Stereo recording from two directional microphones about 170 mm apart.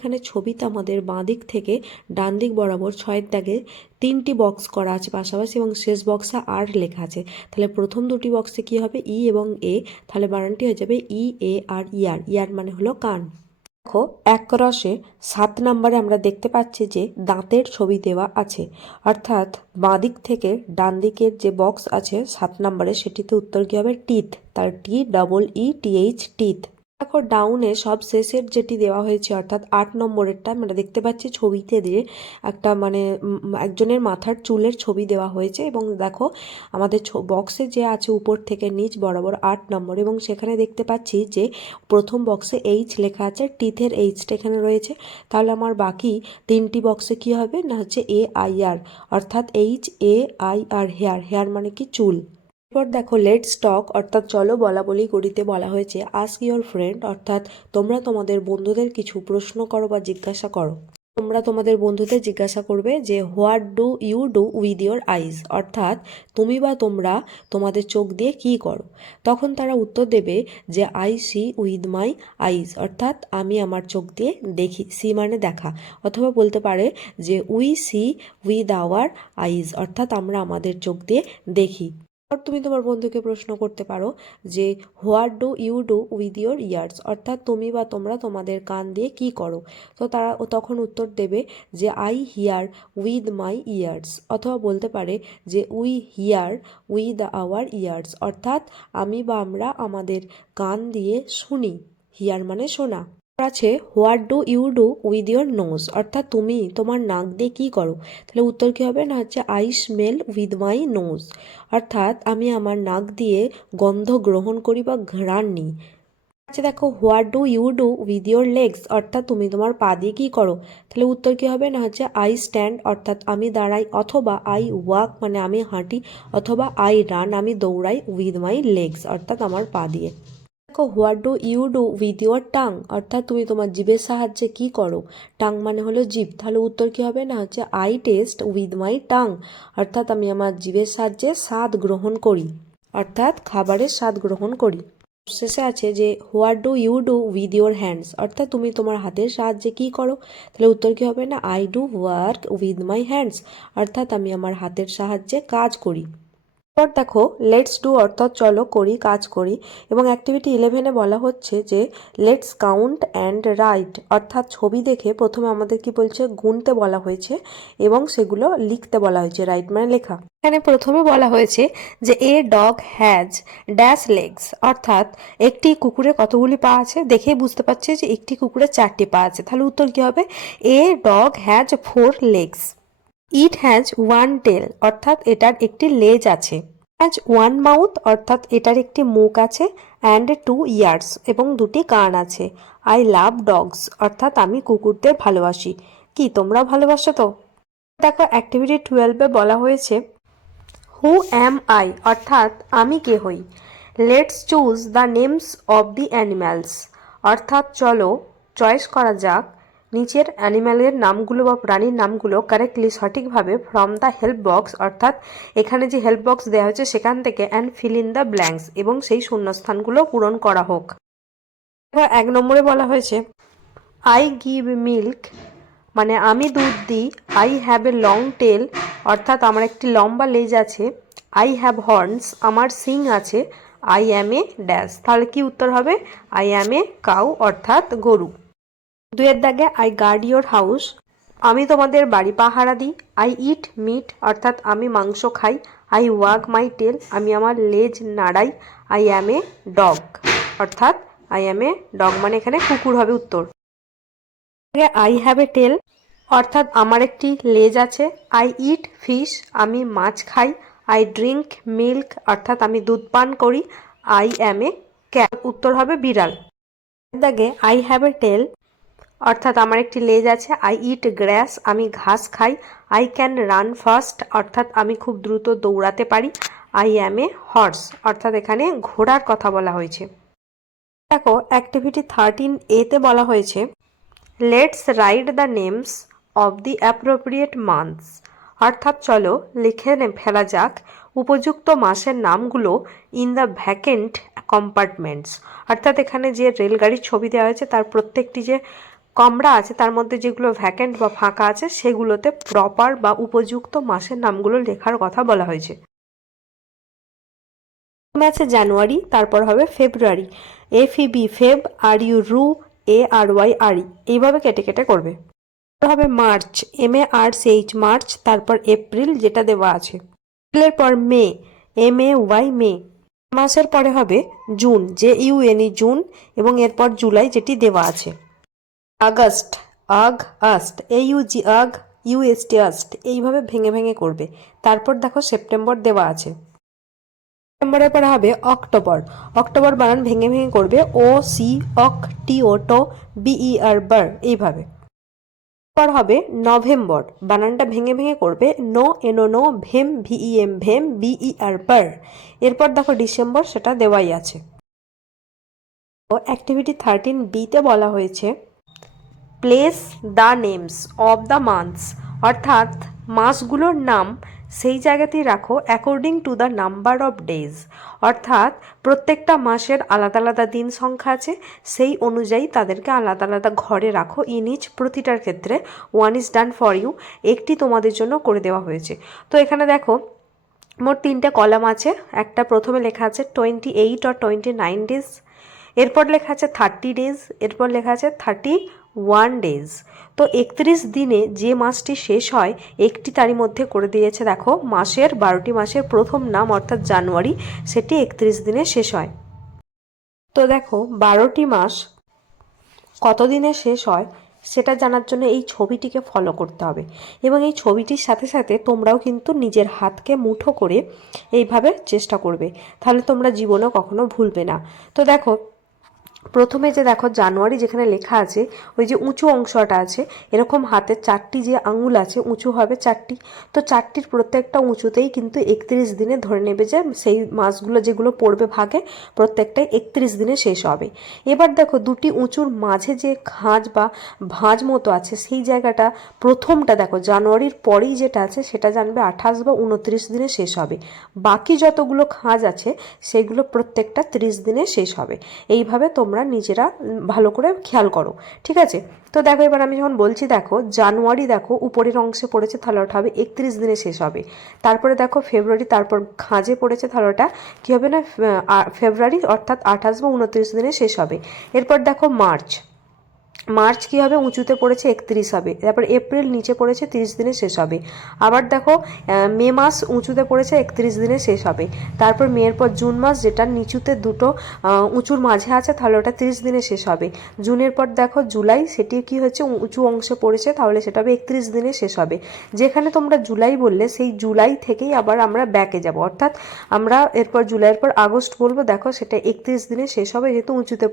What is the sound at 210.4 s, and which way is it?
A woman's voice, 20° right (ahead or behind).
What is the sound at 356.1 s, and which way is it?
A woman's voice, 40° right (ahead or behind).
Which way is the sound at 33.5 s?
35° right (ahead or behind).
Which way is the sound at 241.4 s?
20° right (ahead or behind).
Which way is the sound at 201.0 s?
20° right (ahead or behind).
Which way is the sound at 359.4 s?
10° right (ahead or behind).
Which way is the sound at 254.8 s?
45° right (ahead or behind).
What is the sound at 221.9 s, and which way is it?
A woman's voice, 40° right (ahead or behind).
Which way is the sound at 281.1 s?
40° right (ahead or behind).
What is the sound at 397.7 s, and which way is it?
A woman's voice, 10° right (ahead or behind).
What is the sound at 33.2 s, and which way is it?
Speech, 25° right (ahead or behind).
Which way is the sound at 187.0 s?
50° right (ahead or behind).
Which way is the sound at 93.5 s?
30° right (ahead or behind).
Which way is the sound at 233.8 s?
20° right (ahead or behind).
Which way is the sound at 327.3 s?
45° right (ahead or behind).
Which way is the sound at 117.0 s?
35° right (ahead or behind).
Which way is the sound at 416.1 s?
25° right (ahead or behind).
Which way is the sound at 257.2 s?
25° right (ahead or behind).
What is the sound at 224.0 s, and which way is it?
A woman's voice, 25° right (ahead or behind).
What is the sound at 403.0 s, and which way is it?
A woman's voice, 35° right (ahead or behind).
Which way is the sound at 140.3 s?
25° right (ahead or behind).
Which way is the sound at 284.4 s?
15° right (ahead or behind).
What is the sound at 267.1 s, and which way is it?
A woman's voice, 40° right (ahead or behind).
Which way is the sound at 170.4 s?
50° right (ahead or behind).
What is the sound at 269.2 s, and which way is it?
A woman's voice, 15° right (ahead or behind).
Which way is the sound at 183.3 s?
60° right (ahead or behind).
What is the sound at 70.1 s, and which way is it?
Speech, 35° right (ahead or behind).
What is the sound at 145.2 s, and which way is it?
Speech, 30° right (ahead or behind).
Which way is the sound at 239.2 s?
35° right (ahead or behind).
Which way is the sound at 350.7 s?
40° right (ahead or behind).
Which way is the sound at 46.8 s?
35° right (ahead or behind).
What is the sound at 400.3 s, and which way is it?
A woman's voice, 45° right (ahead or behind).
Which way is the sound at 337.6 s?
50° right (ahead or behind).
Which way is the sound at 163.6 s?
25° right (ahead or behind).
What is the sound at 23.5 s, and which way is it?
Speech, 35° right (ahead or behind).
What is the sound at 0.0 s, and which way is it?
Speech, 35° right (ahead or behind).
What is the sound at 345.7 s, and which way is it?
Speech, 35° right (ahead or behind).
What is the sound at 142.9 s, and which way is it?
Speech, 40° right (ahead or behind).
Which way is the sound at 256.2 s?
25° right (ahead or behind).